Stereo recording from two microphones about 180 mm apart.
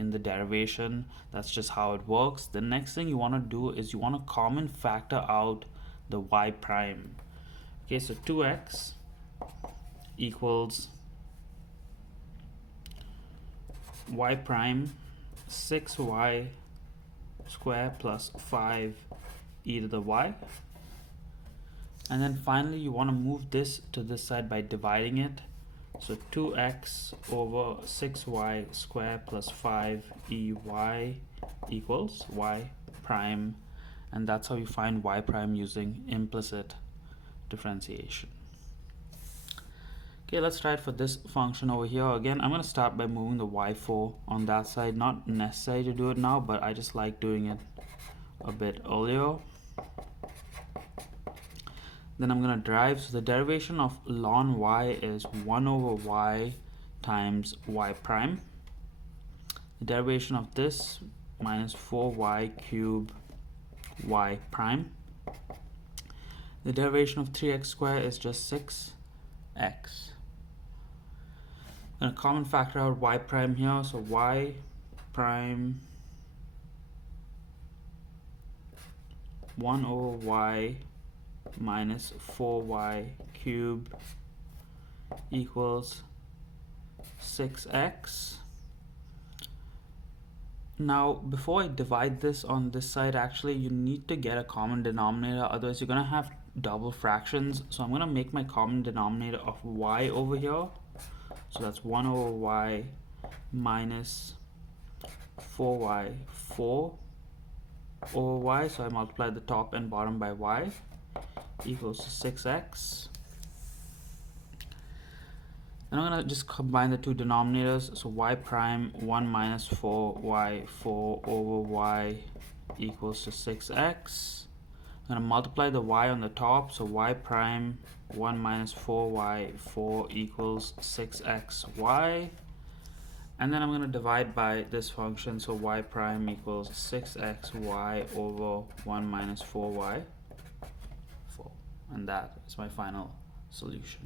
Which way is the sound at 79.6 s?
40° right (ahead or behind).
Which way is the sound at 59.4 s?
35° right (ahead or behind).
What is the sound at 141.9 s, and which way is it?
Speech, 20° right (ahead or behind).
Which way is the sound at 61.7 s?
35° right (ahead or behind).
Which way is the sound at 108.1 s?
35° right (ahead or behind).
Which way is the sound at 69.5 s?
25° right (ahead or behind).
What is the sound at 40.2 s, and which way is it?
Speech, 30° right (ahead or behind).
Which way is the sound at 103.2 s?
35° right (ahead or behind).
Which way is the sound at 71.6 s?
35° right (ahead or behind).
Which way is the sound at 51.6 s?
40° right (ahead or behind).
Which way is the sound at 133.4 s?
30° right (ahead or behind).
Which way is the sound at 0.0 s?
35° right (ahead or behind).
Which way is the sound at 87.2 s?
35° right (ahead or behind).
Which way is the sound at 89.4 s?
35° right (ahead or behind).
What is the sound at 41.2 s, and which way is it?
Speech, 30° right (ahead or behind).